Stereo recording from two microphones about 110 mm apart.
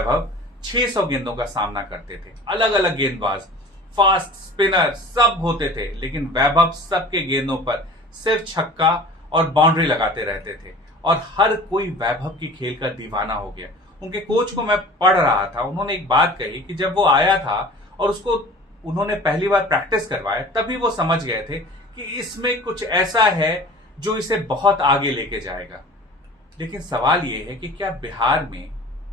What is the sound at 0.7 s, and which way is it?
Speech, 40° right (ahead or behind).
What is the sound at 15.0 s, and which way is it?
Speech, 40° right (ahead or behind).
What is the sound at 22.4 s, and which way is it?
Speech, 40° right (ahead or behind).